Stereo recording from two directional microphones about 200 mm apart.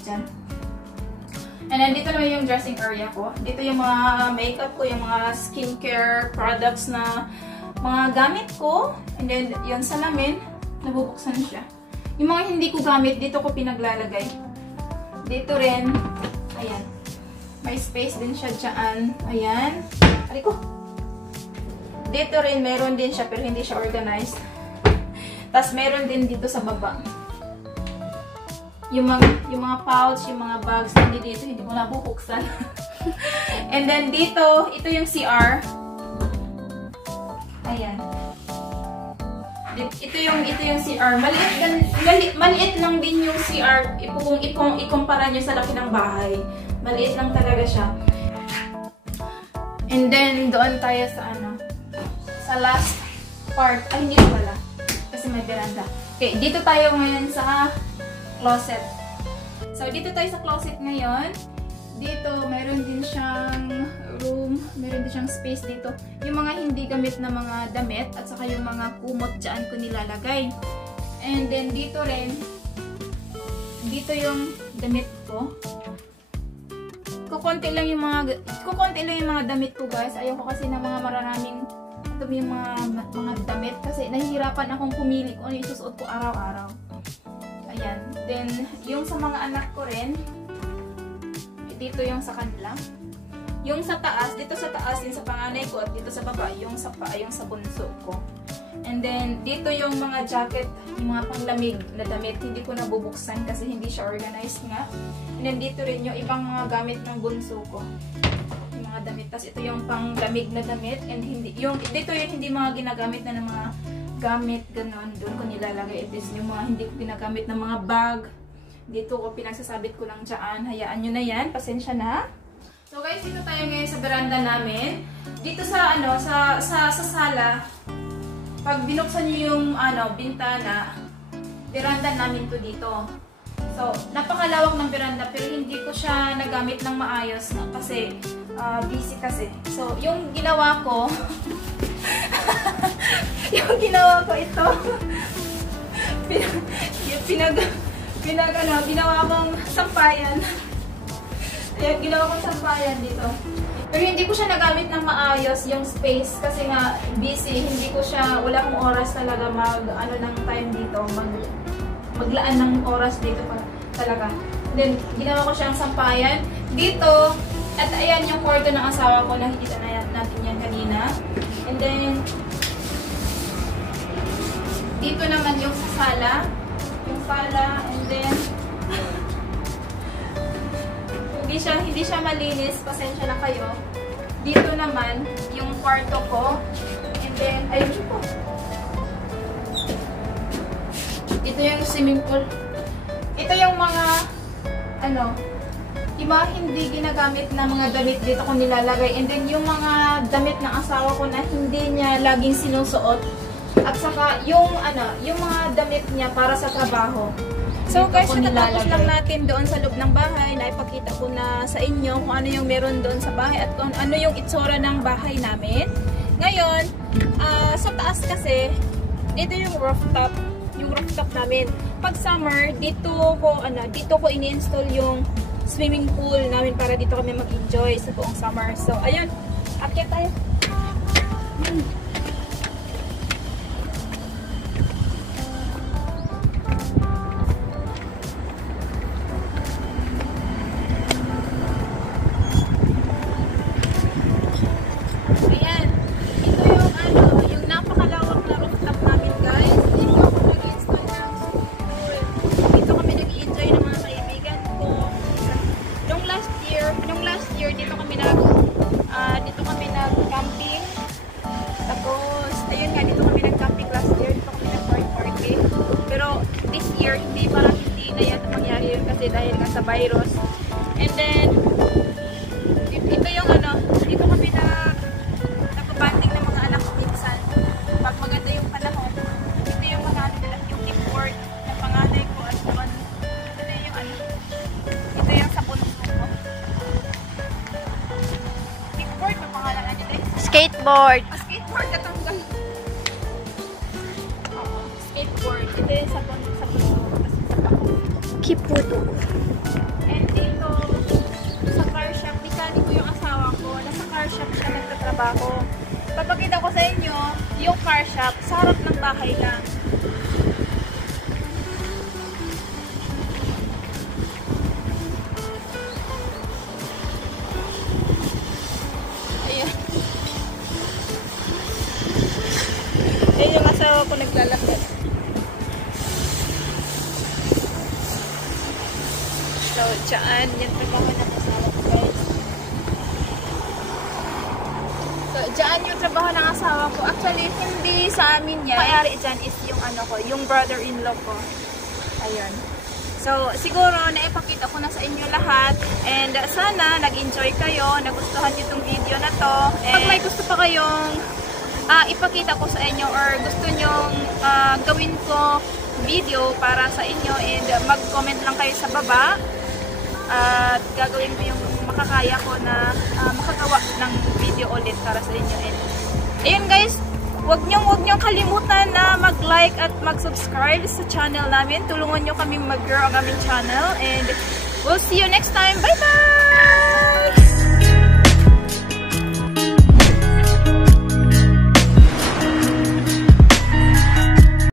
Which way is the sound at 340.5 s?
5° left (ahead or behind).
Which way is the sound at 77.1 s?
Centre (ahead or behind).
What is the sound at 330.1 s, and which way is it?
Speech, 45° left (ahead or behind).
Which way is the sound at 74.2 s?
Centre (ahead or behind).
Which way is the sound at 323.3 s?
35° left (ahead or behind).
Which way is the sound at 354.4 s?
5° left (ahead or behind).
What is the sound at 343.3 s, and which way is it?
Speech, 10° left (ahead or behind).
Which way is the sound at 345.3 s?
10° left (ahead or behind).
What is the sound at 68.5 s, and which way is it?
Speech, centre (ahead or behind).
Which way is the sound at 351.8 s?
5° left (ahead or behind).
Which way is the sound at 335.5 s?
15° left (ahead or behind).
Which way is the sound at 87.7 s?
Centre (ahead or behind).